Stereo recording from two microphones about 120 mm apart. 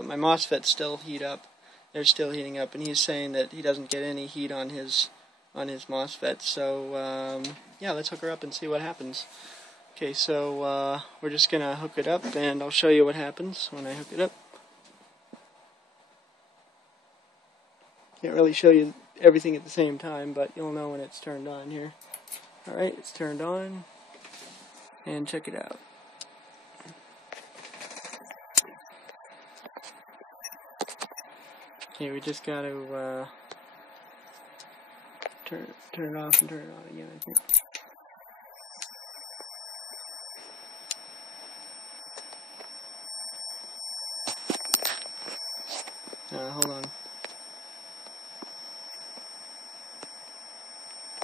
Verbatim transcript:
My MOSFETs still heat up. They're still heating up, and he's saying that he doesn't get any heat on his on his MOSFET. So um, yeah, let's hook her up and see what happens. Okay, so uh, we're just gonna hook it up, and I'll show you what happens when I hook it up. Can't really show you everything at the same time, but you'll know when it's turned on here. Alright, it's turned on, and check it out. Okay, we just got to uh, turn, turn it off and turn it on again, I think. Uh, hold on.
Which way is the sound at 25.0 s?
5° left (ahead or behind).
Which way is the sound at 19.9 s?
25° left (ahead or behind).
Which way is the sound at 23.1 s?
5° left (ahead or behind).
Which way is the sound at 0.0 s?
Centre (ahead or behind).